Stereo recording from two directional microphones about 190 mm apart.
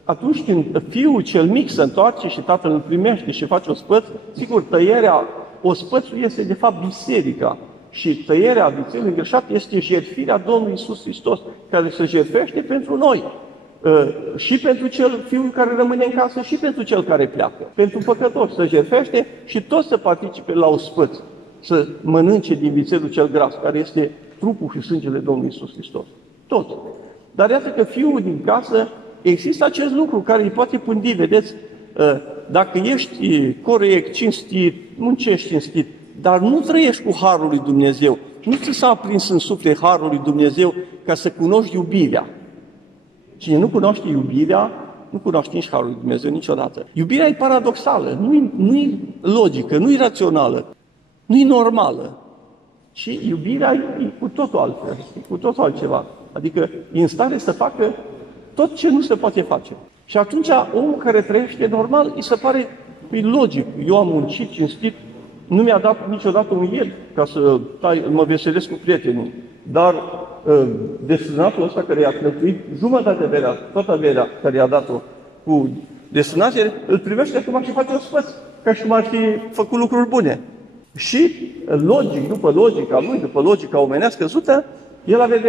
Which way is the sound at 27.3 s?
25° right (ahead or behind).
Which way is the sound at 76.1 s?
15° right (ahead or behind).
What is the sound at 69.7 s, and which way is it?
A man's voice, 15° right (ahead or behind).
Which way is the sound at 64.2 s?
25° right (ahead or behind).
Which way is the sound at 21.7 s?
25° right (ahead or behind).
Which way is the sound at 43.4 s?
25° right (ahead or behind).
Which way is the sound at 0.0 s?
25° right (ahead or behind).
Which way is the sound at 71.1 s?
15° right (ahead or behind).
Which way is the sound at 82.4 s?
10° right (ahead or behind).